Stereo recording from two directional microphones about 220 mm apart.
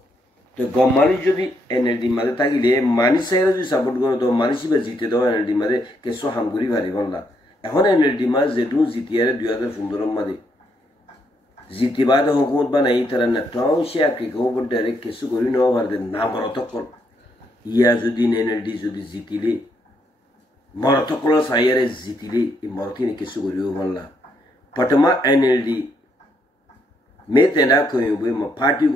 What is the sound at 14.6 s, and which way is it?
Speech, 25° left (ahead or behind).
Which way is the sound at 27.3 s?
20° left (ahead or behind).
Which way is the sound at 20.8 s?
20° left (ahead or behind).